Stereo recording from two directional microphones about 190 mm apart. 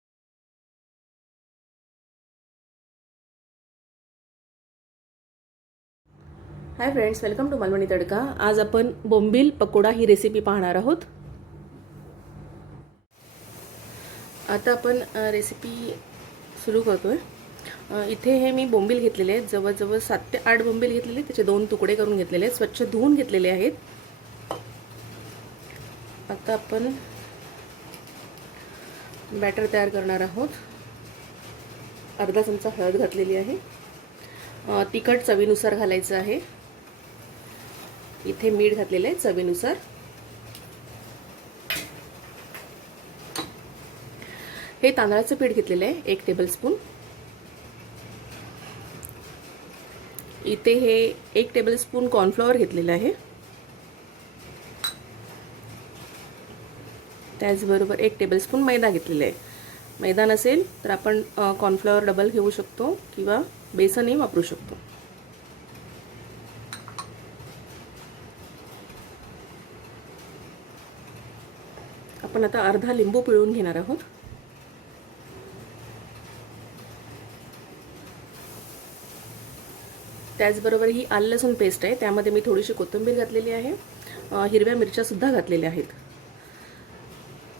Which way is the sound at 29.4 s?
55° right (ahead or behind).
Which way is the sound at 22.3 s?
50° right (ahead or behind).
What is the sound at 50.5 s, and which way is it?
Speech, 55° right (ahead or behind).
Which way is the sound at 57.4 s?
55° right (ahead or behind).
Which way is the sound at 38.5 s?
55° right (ahead or behind).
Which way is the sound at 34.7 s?
55° right (ahead or behind).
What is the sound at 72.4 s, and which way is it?
A woman's voice, 60° right (ahead or behind).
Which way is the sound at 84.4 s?
60° right (ahead or behind).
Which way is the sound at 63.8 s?
55° right (ahead or behind).